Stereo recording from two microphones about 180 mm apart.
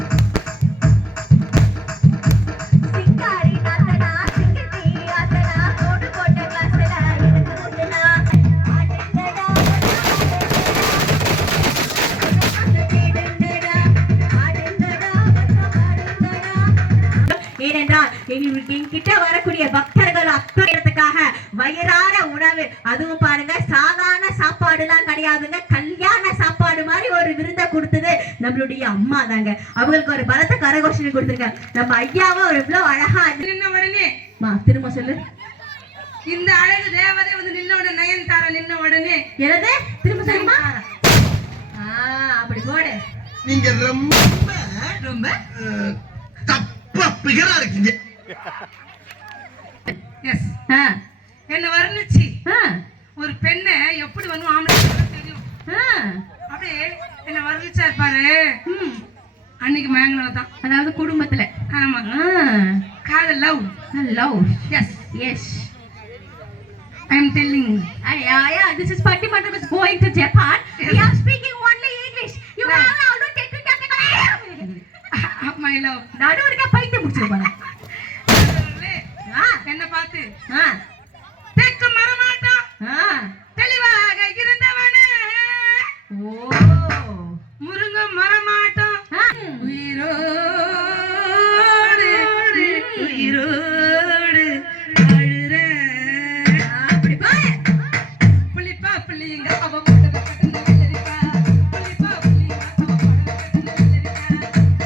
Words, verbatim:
கிட்ட வரக்கூடிய பக்தர்கள் அத்தனைக்காக வயிறார உணவு, அதுவும் பாருங்க சாதாரண சாப்பாடு எல்லாம் கிடையாதுங்க, கல்யாண சாப்பாடு மாதிரி ஒரு விருந்தை கொடுத்தது நம்மளுடைய அம்மா தாங்க. அவங்களுக்கு ஒரு பலத்த கரகோஷனை கொடுத்துருக்காங்க. நம்ம ஐயாவும் ஒரு இவ்வளவு அழகா நின்ன உடனே திரும்ப சொல்லு, இந்த அழகு தேவதை வந்து நின்ன உடனே நயன்தாரா நின்ன உடனே என்னது திரும்ப சொல்லுமா? ஆஹ் அப்படி போடு. நீங்க ரொம்ப ரொம்ப தப்பா பிகரா இருக்கீங்க. எஸ் என்ன வர்ணிச்சு ஒரு பெண்ணை எப்படி வந்து ஆம்பளை தெரியும் அப்படியே என்ன வர்ணிச்சா இருப்பாரு அன்னைக்கு மேங்கனவ தான், அதாவது குடும்பத்துல. ஆமா, காதல் love love S S I am telling yeah yeah this is Pattimatram is going to Japan. We are speaking only English. You no. have also taken technical my love nadu irka paithe mudichirupana என்ன பார்த்து தெக்க மரமாட்டா தெளிவாக இருந்தவனே ஓ முருங்க மரமாட்டம் உயிரோடு உயிரோடு அழுற அப்படி பாய் புளிப்பா புளிங்க அவ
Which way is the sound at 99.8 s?
45° left (ahead or behind).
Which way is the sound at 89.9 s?
90° left.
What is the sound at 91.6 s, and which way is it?
Yodeling, 90° left.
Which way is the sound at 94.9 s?
45° left (ahead or behind).